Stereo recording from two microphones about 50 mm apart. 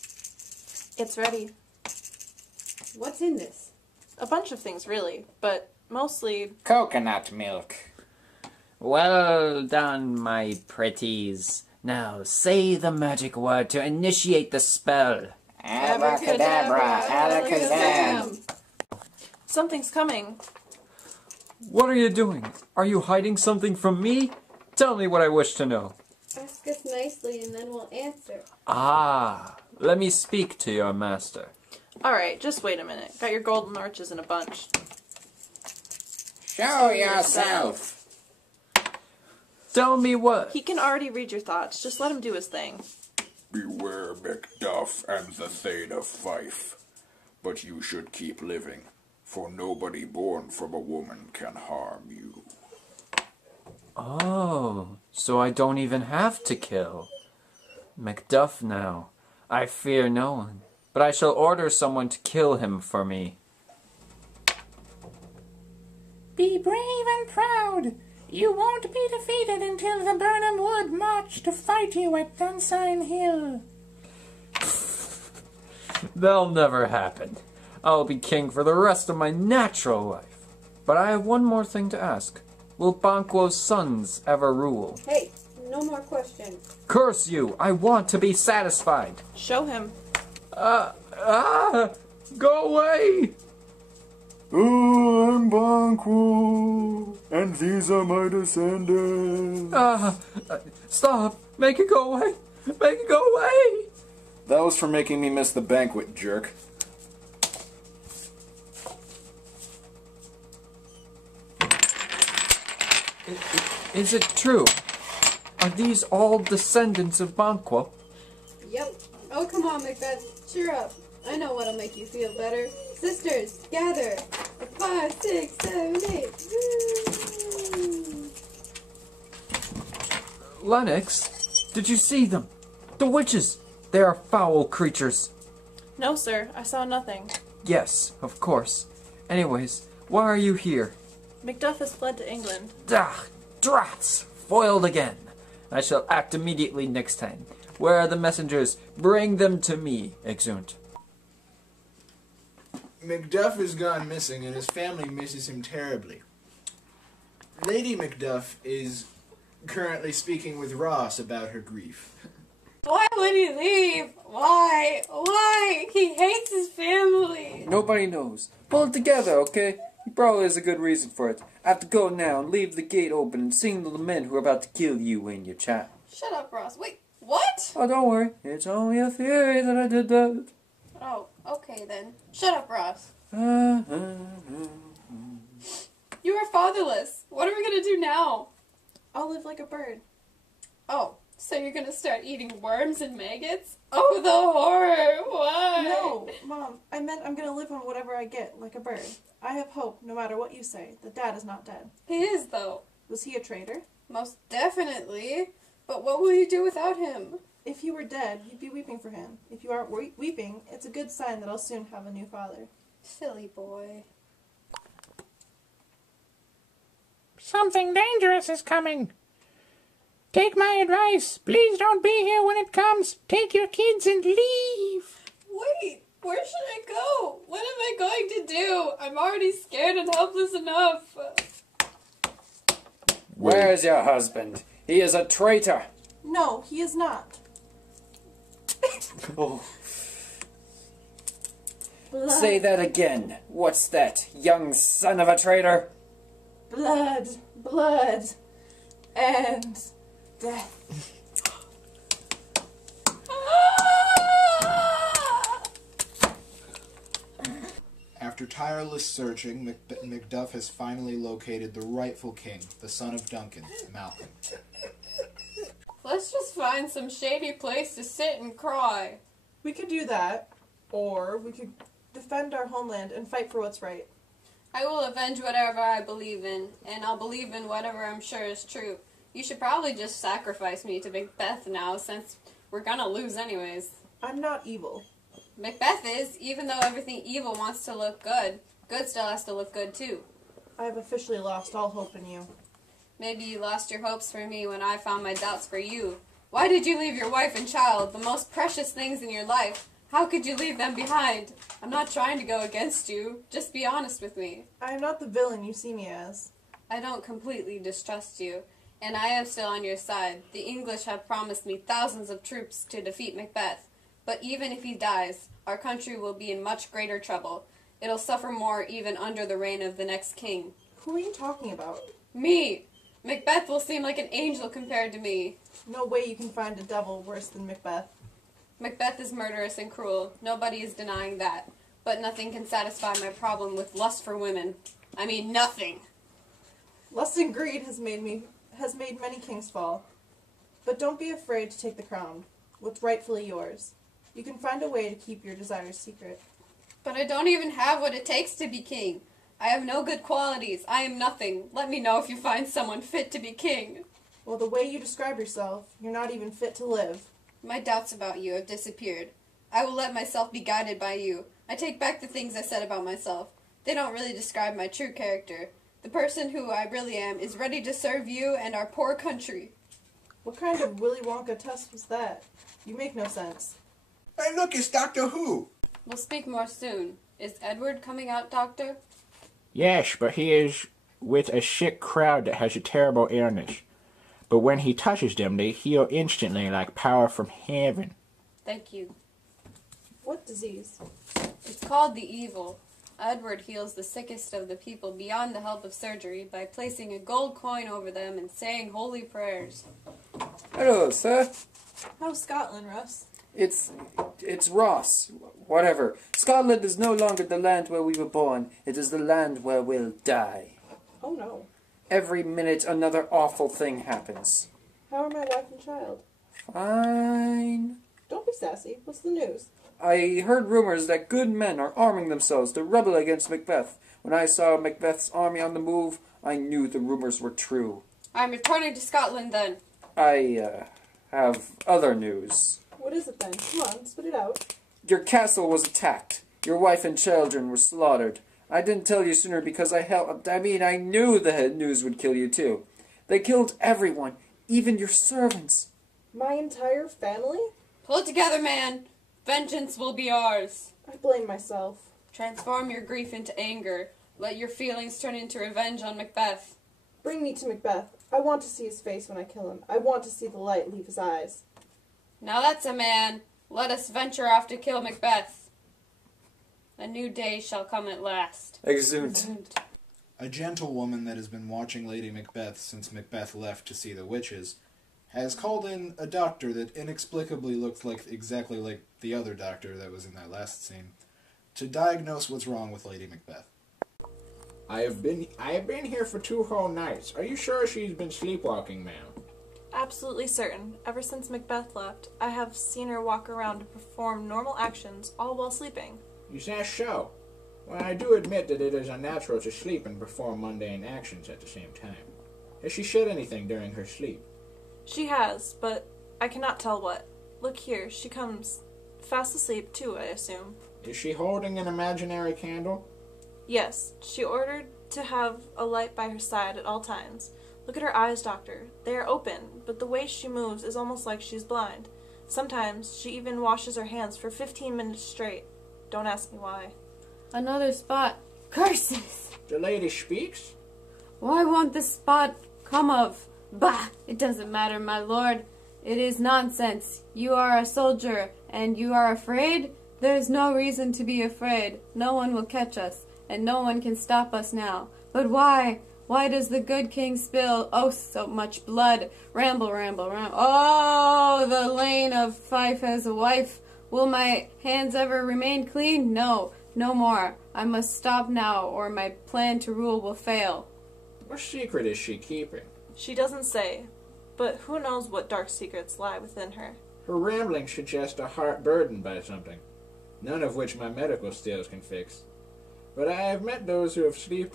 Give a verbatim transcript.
It's ready. What's in this? A bunch of things, really, but mostly... coconut milk. Well done, my pretties. Now say the magic word to initiate the spell. Abracadabra, alakazam. Something's coming. What are you doing? Are you hiding something from me? Tell me what I wish to know. Ask us nicely and then we'll answer. Ah, let me speak to your master. Alright, just wait a minute. Got your golden arches in a bunch. Show yourself. Tell me what... He can already read your thoughts. Just let him do his thing. Beware Macduff and the Thane of Fife. But you should keep living, for nobody born from a woman can harm you. Oh, so I don't even have to kill. Macduff now. I fear no one, but I shall order someone to kill him for me. Be brave and proud. You won't be defeated until the Birnam Wood march to fight you at Dunsine Hill. That'll never happen. I'll be king for the rest of my natural life. But I have one more thing to ask. Will Banquo's sons ever rule? Hey, no more questions. Curse you! I want to be satisfied. Show him. Uh, ah! Go away! Oh, I'm Banquo, and these are my descendants. Ah, uh, stop! Make it go away! Make it go away! That was for making me miss the banquet, jerk. Is it true? Are these all descendants of Banquo? Yep. Oh, come on, Macbeth. Cheer up. I know what'll make you feel better. Sisters, gather. Five, six, seven, eight. Woo. Lennox, did you see them? The witches. They are foul creatures. No, sir. I saw nothing. Yes, of course. Anyways, why are you here? Macduff has fled to England. Ah, drats! Foiled again. I shall act immediately next time. Where are the messengers? Bring them to me, Exeunt. Macduff has gone missing and his family misses him terribly. Lady Macduff is currently speaking with Ross about her grief. Why would he leave? Why? Why? He hates his family. Nobody knows. Pull it together, okay? He probably has a good reason for it. I have to go now and leave the gate open and sing to the men who are about to kill you and your child. Shut up, Ross. Wait, what? Oh, don't worry. It's only a theory that I did that. Oh, okay then. Shut up, Ross. Uh, uh, uh, uh. You are fatherless. What are we gonna do now? I'll live like a bird. Oh, so you're gonna start eating worms and maggots? Oh, the horror! Why? No, Mom. I meant I'm gonna live on whatever I get, like a bird. I have hope, no matter what you say, that Dad is not dead. He is, though. Was he a traitor? Most definitely. But what will you do without him? If he were dead, you'd be weeping for him. If you aren't we weeping, it's a good sign that I'll soon have a new father. Silly boy. Something dangerous is coming. Take my advice. Please don't be here when it comes. Take your kids and leave. Wait, where should I go? What am I going to do? I'm already scared and helpless enough. Where is your husband? He is a traitor. No, he is not. Oh. Blood. Say that again. What's that, young son of a traitor? Blood, blood, and death. After tireless searching, Mac Macduff has finally located the rightful king, the son of Duncan, Malcolm. Let's just find some shady place to sit and cry. We could do that, or we could defend our homeland and fight for what's right. I will avenge whatever I believe in, and I'll believe in whatever I'm sure is true. You should probably just sacrifice me to Macbeth now, since we're gonna lose anyways. I'm not evil. Macbeth is, even though everything evil wants to look good, good still has to look good too. I have officially lost all hope in you. Maybe you lost your hopes for me when I found my doubts for you. Why did you leave your wife and child, the most precious things in your life? How could you leave them behind? I'm not trying to go against you. Just be honest with me. I am not the villain you see me as. I don't completely distrust you, and I am still on your side. The English have promised me thousands of troops to defeat Macbeth, but even if he dies, our country will be in much greater trouble. It'll suffer more even under the reign of the next king. Who are you talking about? Me! Macbeth will seem like an angel compared to me. No way you can find a devil worse than Macbeth. Macbeth is murderous and cruel. Nobody is denying that. But nothing can satisfy my problem with lust for women. I mean, nothing. Lust and greed has made me has made many kings fall. But don't be afraid to take the crown, what's rightfully yours. You can find a way to keep your desires secret. But I don't even have what it takes to be king. I have no good qualities. I am nothing. Let me know if you find someone fit to be king. Well, the way you describe yourself, you're not even fit to live. My doubts about you have disappeared. I will let myself be guided by you. I take back the things I said about myself. They don't really describe my true character. The person who I really am is ready to serve you and our poor country. What kind of Willy Wonka test was that? You make no sense. Hey, look, it's Doctor Who. We'll speak more soon. Is Edward coming out, Doctor? Yes, but he is with a sick crowd that has a terrible illness. But when he touches them, they heal instantly like power from heaven. Thank you. What disease? It's called the evil. Edward heals the sickest of the people beyond the help of surgery by placing a gold coin over them and saying holy prayers. Hello, sir. How's Scotland, Russ? It's... it's Ross. Whatever. Scotland is no longer the land where we were born. It is the land where we'll die. Oh, no. Every minute another awful thing happens. How are my wife and child? Fine. Don't be sassy. What's the news? I heard rumors that good men are arming themselves to rebel against Macbeth. When I saw Macbeth's army on the move, I knew the rumors were true. I'm returning to Scotland, then. I, uh, have other news. What is it, then? Come on, spit it out. Your castle was attacked. Your wife and children were slaughtered. I didn't tell you sooner because I held... I mean, I knew the news would kill you, too. They killed everyone, even your servants. My entire family? Pull it together, man. Vengeance will be ours. I blame myself. Transform your grief into anger. Let your feelings turn into revenge on Macbeth. Bring me to Macbeth. I want to see his face when I kill him. I want to see the light leave his eyes. Now that's a man. Let us venture off to kill Macbeth. A new day shall come at last. Exeunt. A gentlewoman that has been watching Lady Macbeth since Macbeth left to see the witches has called in a doctor that inexplicably looks like exactly like the other doctor that was in that last scene to diagnose what's wrong with Lady Macbeth. I have been I have been here for two whole nights. Are you sure she's been sleepwalking, ma'am? Absolutely certain. Ever since Macbeth left, I have seen her walk around to perform normal actions, all while sleeping. Is that so? Well, I do admit that it is unnatural to sleep and perform mundane actions at the same time. Has she said anything during her sleep? She has, but I cannot tell what. Look here, she comes fast asleep too, I assume. Is she holding an imaginary candle? Yes, she ordered to have a light by her side at all times. Look at her eyes, Doctor. They are open, but the way she moves is almost like she's blind. Sometimes she even washes her hands for fifteen minutes straight. Don't ask me why. Another spot. Curses! The lady speaks? Why won't this spot come of? Bah! It doesn't matter, my lord. It is nonsense. You are a soldier, and you are afraid? There is no reason to be afraid. No one will catch us, and no one can stop us now. But why? Why does the good king spill, oh, so much blood? Ramble, ramble, ramble. Oh, the Lane of Fife has a wife. Will my hands ever remain clean? No, no more. I must stop now, or my plan to rule will fail. What secret is she keeping? She doesn't say, but who knows what dark secrets lie within her. Her rambling suggests a heart burdened by something, none of which my medical skills can fix. But I have met those who have slept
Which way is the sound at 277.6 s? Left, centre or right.
Centre.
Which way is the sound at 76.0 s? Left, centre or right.
Centre.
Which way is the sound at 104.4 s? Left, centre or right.
Right.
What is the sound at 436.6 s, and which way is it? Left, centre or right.
Speech, right.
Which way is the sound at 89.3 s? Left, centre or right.
Left.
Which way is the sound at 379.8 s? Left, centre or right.
Right.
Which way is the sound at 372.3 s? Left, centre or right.
Centre.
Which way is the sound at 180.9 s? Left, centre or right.
Centre.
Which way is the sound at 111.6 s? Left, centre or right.
Centre.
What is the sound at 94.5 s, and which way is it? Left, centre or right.
A woman's voice, right.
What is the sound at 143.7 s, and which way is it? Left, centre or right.
Speech, centre.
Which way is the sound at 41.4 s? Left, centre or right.
Left.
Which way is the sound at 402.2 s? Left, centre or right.
Centre.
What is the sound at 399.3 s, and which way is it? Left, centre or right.
Speech, left.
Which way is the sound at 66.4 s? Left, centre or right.
Right.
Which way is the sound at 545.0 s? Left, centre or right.
Right.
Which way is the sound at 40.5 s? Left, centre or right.
Left.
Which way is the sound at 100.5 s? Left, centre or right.
Centre.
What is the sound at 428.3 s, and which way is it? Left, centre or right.
A woman's voice, centre.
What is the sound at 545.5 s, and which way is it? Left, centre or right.
A woman's voice, right.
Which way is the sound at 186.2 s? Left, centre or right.
Centre.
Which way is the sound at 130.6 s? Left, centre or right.
Centre.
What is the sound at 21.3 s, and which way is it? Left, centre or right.
Speech, centre.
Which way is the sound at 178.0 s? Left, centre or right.
Right.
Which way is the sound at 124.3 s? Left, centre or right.
Right.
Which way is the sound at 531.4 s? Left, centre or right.
Right.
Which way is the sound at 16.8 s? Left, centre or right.
Centre.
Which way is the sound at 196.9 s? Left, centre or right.
Centre.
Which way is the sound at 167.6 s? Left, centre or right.
Right.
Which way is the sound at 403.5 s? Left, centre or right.
Right.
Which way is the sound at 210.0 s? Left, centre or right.
Centre.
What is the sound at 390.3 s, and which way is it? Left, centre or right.
A woman's voice, left.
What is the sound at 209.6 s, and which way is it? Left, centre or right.
Speech, centre.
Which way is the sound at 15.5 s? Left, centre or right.
Centre.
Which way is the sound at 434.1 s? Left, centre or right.
Centre.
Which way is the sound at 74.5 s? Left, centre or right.
Centre.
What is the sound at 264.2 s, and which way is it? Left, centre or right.
Rodents, right.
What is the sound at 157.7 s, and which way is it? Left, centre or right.
Speech, centre.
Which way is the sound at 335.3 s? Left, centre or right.
Centre.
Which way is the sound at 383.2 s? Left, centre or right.
Right.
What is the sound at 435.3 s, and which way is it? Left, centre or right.
Speech, right.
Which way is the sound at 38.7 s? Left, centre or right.
Centre.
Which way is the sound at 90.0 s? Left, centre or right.
Centre.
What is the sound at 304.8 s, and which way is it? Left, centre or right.
A woman's voice, centre.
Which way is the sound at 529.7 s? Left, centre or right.
Centre.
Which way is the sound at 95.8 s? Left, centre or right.
Right.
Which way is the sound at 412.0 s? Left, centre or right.
Right.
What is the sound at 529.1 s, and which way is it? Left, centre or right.
Speech, right.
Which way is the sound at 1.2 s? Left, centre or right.
Centre.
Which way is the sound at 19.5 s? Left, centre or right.
Left.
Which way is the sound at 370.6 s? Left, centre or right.
Centre.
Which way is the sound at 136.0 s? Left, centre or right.
Left.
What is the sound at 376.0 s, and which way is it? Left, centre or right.
A woman's voice, centre.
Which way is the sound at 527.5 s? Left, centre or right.
Right.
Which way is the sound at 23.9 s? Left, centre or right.
Centre.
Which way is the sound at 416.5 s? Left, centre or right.
Right.